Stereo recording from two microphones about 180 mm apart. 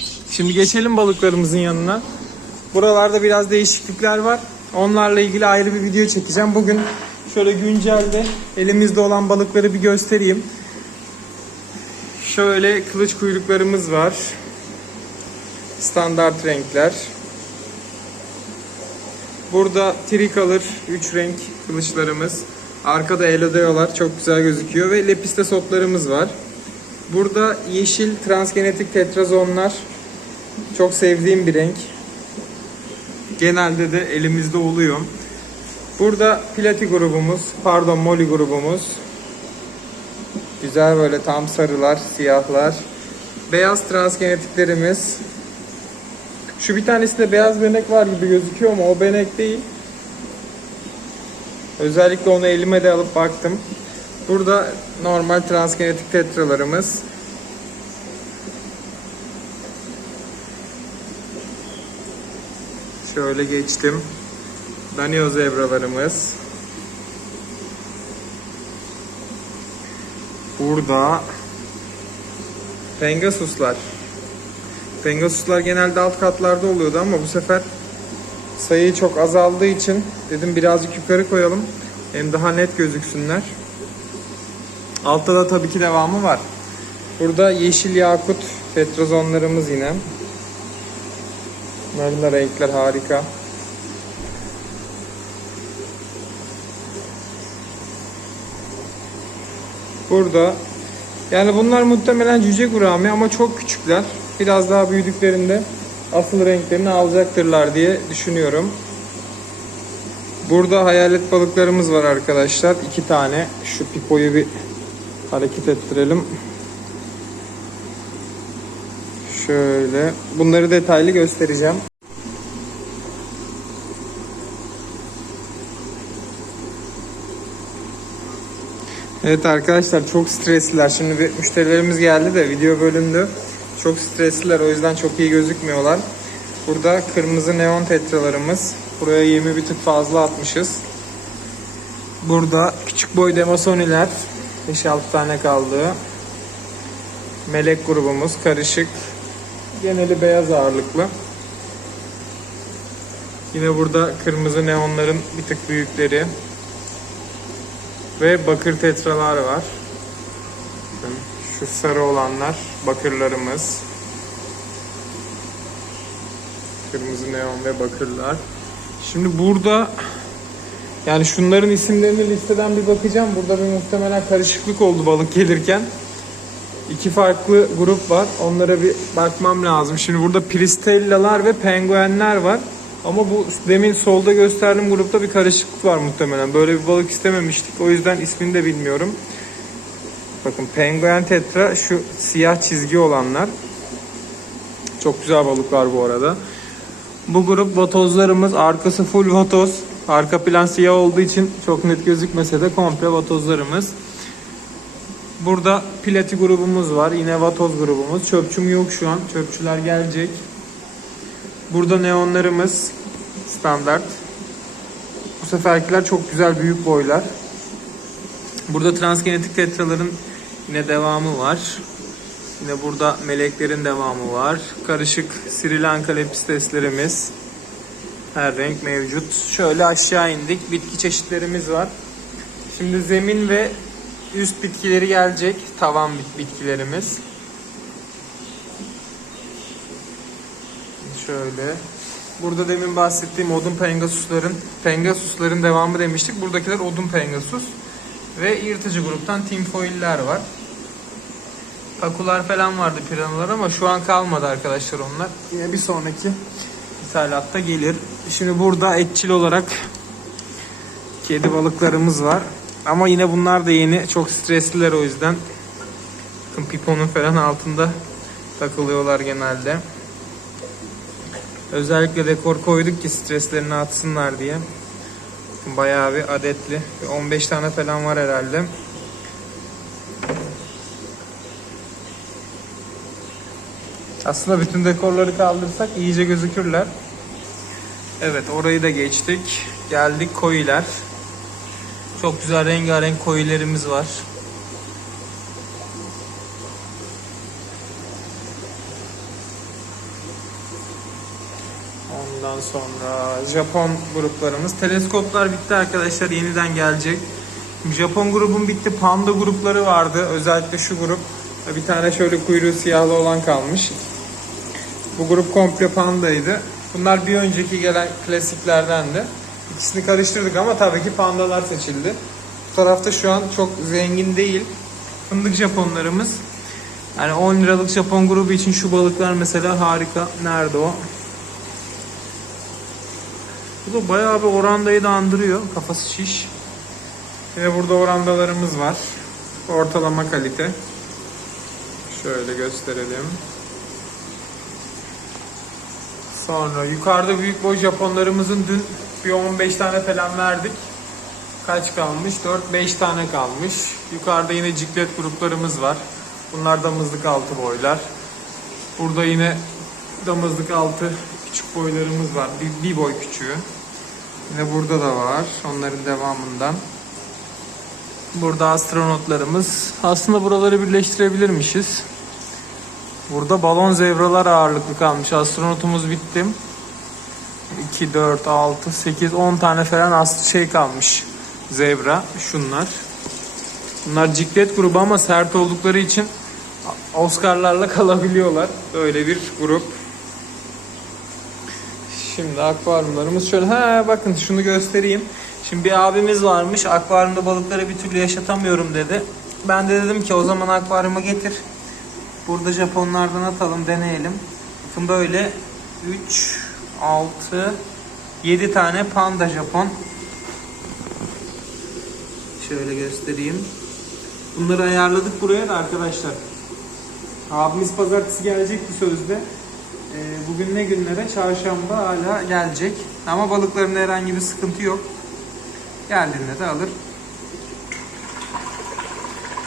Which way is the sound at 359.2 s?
5° left (ahead or behind).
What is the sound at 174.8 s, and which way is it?
Speech, centre (ahead or behind).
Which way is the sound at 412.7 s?
Centre (ahead or behind).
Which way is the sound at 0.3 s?
Centre (ahead or behind).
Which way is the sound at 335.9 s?
25° left (ahead or behind).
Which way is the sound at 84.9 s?
10° left (ahead or behind).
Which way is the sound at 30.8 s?
Centre (ahead or behind).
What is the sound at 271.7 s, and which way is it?
Speech, 5° left (ahead or behind).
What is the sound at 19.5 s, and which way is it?
Speech, centre (ahead or behind).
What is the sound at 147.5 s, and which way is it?
Speech, 5° right (ahead or behind).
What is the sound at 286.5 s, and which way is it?
Speech, 5° left (ahead or behind).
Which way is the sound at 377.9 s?
15° left (ahead or behind).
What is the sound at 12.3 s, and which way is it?
Speech, 10° left (ahead or behind).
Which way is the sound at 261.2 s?
10° left (ahead or behind).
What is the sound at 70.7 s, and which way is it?
Speech, 15° left (ahead or behind).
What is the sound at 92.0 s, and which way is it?
Speech, 5° right (ahead or behind).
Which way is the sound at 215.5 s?
5° right (ahead or behind).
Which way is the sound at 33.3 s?
Centre (ahead or behind).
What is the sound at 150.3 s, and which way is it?
Speech, 25° right (ahead or behind).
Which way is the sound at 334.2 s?
5° left (ahead or behind).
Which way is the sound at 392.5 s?
5° right (ahead or behind).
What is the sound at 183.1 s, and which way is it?
Speech, 25° left (ahead or behind).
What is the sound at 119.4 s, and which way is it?
Speech, 10° left (ahead or behind).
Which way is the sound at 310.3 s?
15° left (ahead or behind).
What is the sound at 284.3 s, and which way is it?
Speech, centre (ahead or behind).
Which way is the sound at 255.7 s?
20° left (ahead or behind).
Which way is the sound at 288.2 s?
10° left (ahead or behind).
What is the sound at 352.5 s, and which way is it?
Speech, 25° left (ahead or behind).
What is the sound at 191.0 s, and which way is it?
Speech, 10° left (ahead or behind).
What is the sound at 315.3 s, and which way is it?
A man's voice, centre (ahead or behind).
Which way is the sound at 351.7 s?
10° left (ahead or behind).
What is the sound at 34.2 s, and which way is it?
Speech, 10° left (ahead or behind).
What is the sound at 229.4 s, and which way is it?
Speech, 30° left (ahead or behind).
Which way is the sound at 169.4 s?
Centre (ahead or behind).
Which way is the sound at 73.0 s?
5° left (ahead or behind).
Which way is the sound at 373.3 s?
15° left (ahead or behind).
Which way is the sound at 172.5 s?
25° right (ahead or behind).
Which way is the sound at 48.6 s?
5° right (ahead or behind).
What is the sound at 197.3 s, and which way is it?
Speech, 10° left (ahead or behind).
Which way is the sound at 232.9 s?
10° right (ahead or behind).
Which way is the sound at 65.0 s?
10° left (ahead or behind).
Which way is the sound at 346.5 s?
15° left (ahead or behind).